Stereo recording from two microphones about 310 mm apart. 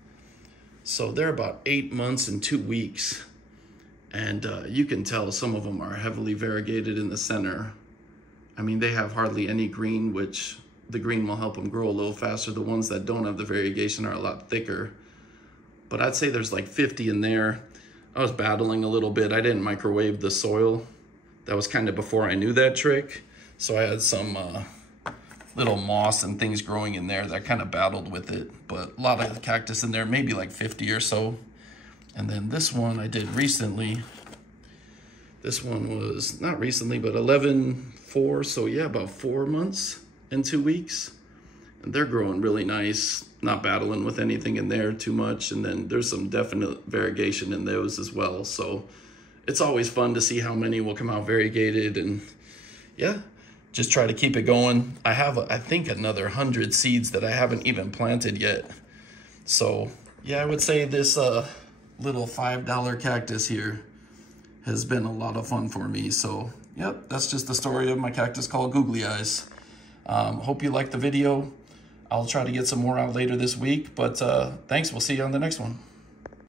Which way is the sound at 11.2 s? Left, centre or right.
Centre.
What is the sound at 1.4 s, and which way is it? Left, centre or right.
Speech, centre.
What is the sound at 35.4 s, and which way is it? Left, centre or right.
Speech, centre.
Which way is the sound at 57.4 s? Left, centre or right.
Centre.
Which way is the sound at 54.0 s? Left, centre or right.
Centre.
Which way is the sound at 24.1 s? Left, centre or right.
Centre.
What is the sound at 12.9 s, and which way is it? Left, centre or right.
Speech, centre.